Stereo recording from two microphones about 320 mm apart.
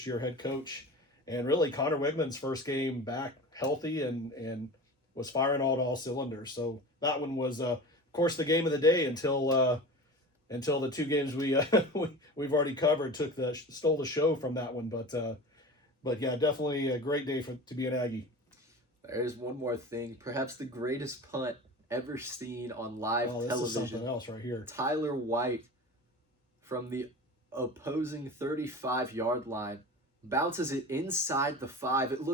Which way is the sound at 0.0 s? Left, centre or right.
Centre.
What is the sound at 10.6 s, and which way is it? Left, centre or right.
Speech, centre.